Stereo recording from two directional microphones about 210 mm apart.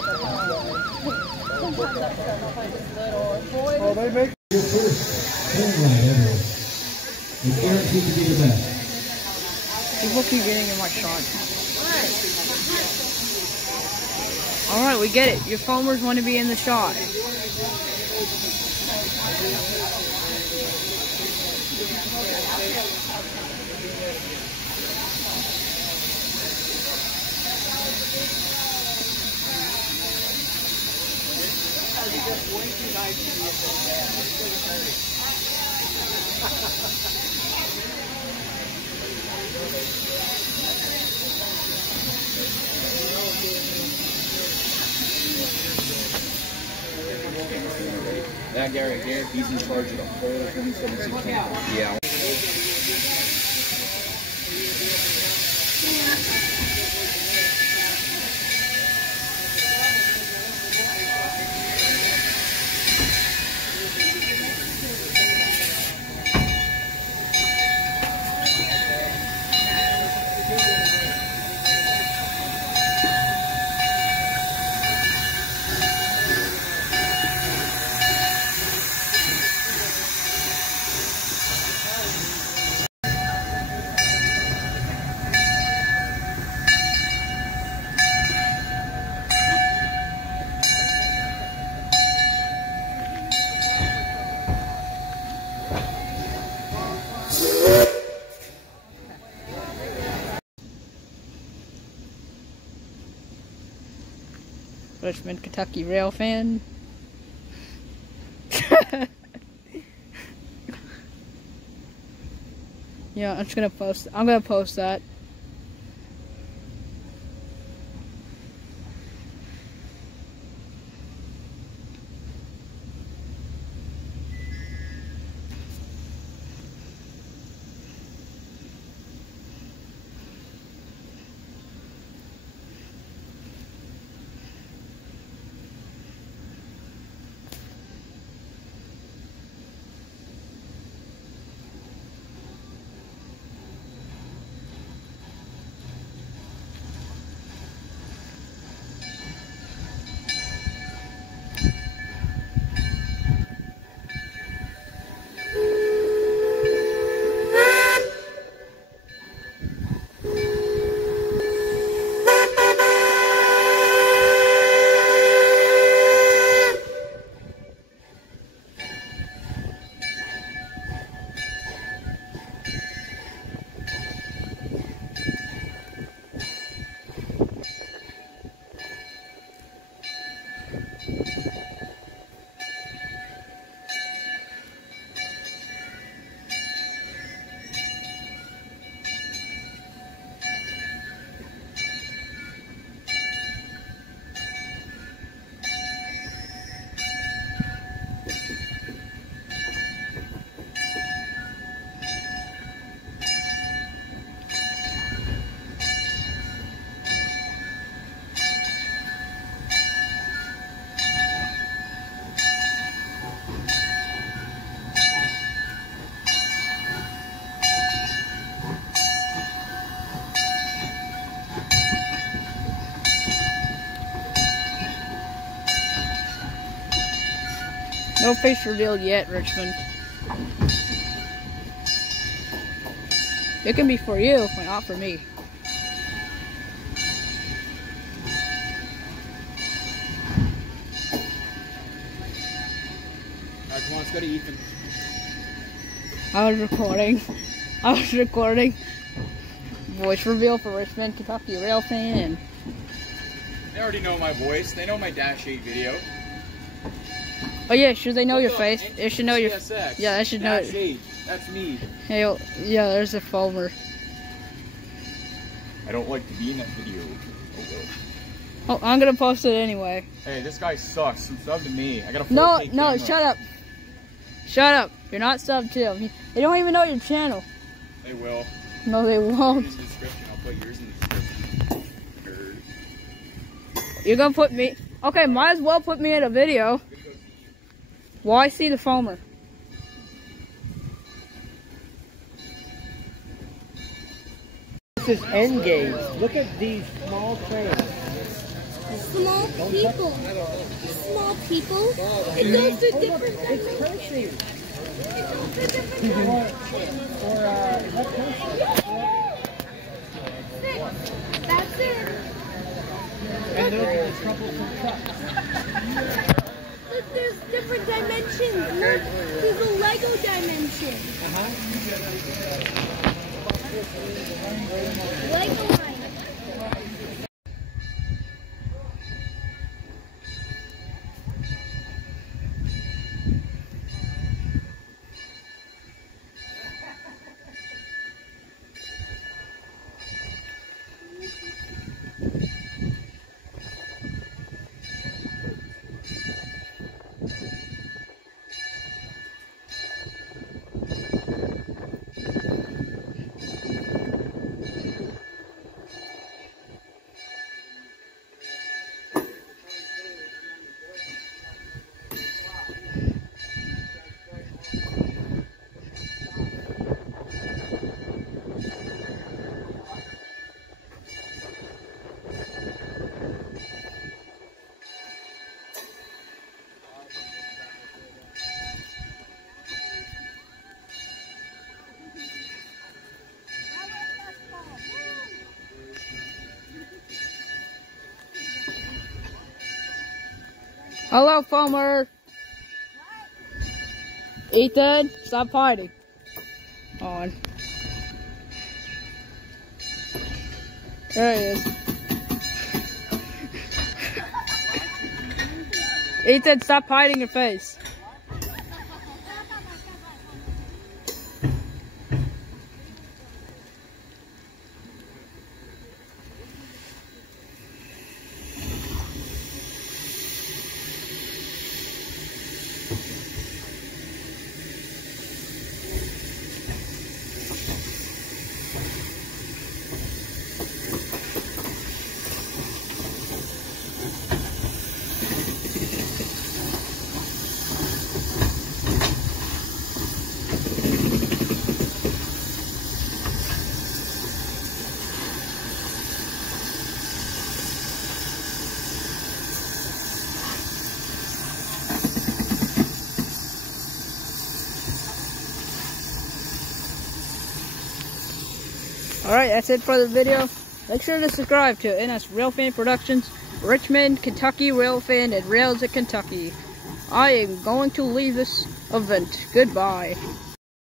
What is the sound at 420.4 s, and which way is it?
Vehicle, 40° right (ahead or behind).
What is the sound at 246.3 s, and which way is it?
Speech, 10° left (ahead or behind).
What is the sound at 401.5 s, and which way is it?
Music, 25° left (ahead or behind).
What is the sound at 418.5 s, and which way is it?
Hiss, 40° right (ahead or behind).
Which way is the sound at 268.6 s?
5° left (ahead or behind).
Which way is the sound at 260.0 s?
Centre (ahead or behind).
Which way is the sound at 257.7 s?
10° right (ahead or behind).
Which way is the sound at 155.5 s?
5° right (ahead or behind).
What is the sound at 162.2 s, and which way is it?
Vehicle, 5° right (ahead or behind).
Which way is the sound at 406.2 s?
10° left (ahead or behind).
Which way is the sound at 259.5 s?
15° right (ahead or behind).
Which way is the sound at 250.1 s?
10° right (ahead or behind).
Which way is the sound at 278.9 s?
15° right (ahead or behind).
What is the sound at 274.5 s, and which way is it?
Speech, centre (ahead or behind).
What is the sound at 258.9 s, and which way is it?
Speech, 5° right (ahead or behind).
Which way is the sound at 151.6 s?
5° right (ahead or behind).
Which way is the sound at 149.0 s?
5° right (ahead or behind).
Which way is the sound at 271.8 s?
25° right (ahead or behind).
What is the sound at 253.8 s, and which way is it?
Speech, 50° right (ahead or behind).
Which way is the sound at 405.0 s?
55° right (ahead or behind).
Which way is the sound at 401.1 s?
Centre (ahead or behind).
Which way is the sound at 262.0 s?
Centre (ahead or behind).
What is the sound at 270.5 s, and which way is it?
Speech, 5° right (ahead or behind).